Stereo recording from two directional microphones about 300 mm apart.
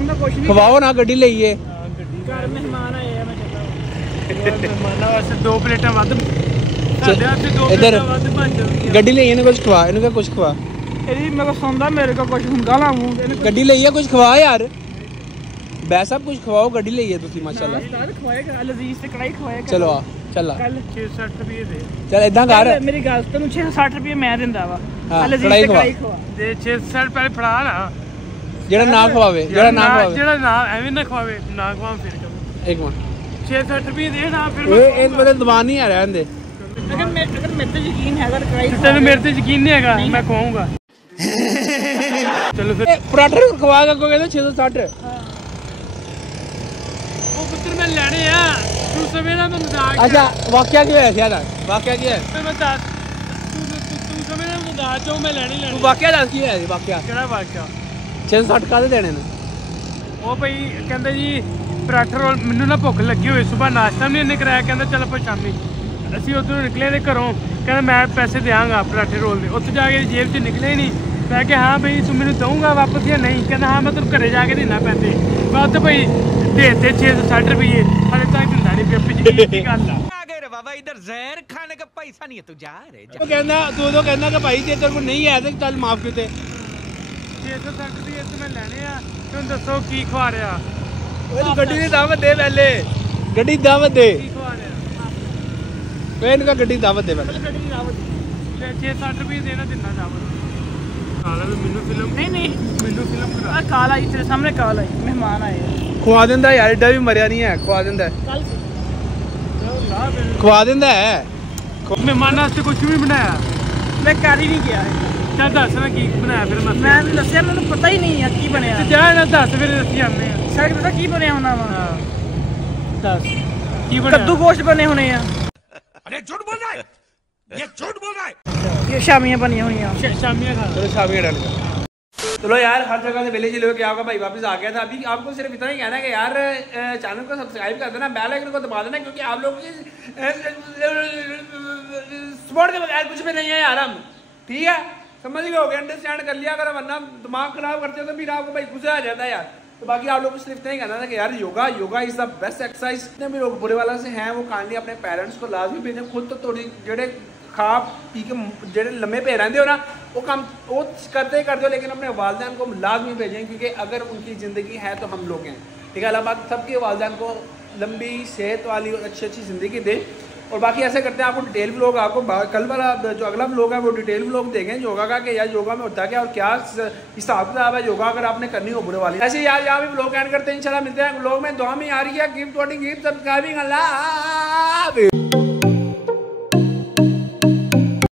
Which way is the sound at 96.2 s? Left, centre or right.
Centre.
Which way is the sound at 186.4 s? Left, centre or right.
Centre.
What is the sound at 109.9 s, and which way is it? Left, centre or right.
Speech, centre.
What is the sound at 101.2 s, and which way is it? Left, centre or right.
Speech, centre.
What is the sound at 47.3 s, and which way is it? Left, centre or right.
Vehicle, centre.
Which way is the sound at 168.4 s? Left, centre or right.
Centre.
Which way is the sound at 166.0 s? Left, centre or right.
Centre.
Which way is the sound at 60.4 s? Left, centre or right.
Centre.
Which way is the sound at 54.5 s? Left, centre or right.
Centre.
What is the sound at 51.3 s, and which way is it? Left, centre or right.
Speech, centre.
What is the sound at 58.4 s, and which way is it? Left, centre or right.
Speech, left.